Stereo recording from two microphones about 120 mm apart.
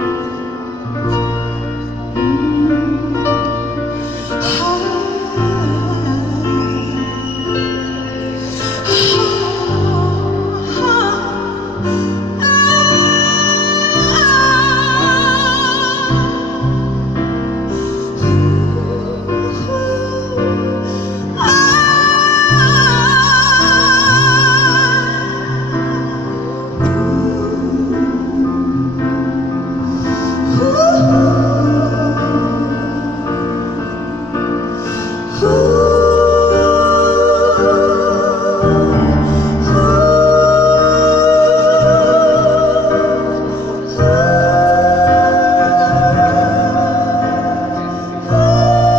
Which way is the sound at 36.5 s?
20° left (ahead or behind).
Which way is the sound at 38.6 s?
25° left (ahead or behind).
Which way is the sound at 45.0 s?
25° left (ahead or behind).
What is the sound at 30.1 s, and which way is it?
Music, 20° left (ahead or behind).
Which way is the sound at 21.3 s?
20° left (ahead or behind).